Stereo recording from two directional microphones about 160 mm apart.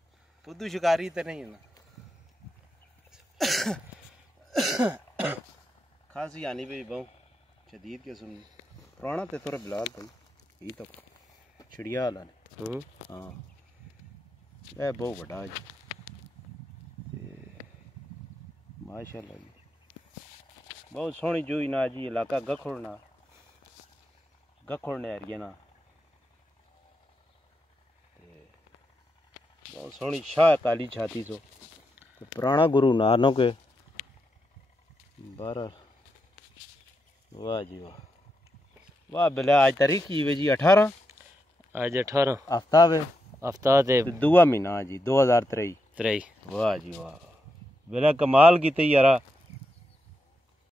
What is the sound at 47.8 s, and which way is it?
Speech, 10° right (ahead or behind).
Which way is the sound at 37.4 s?
30° left (ahead or behind).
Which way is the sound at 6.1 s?
5° left (ahead or behind).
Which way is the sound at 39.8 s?
20° left (ahead or behind).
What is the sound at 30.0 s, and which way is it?
Speech, 5° left (ahead or behind).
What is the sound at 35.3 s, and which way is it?
Speech, 35° left (ahead or behind).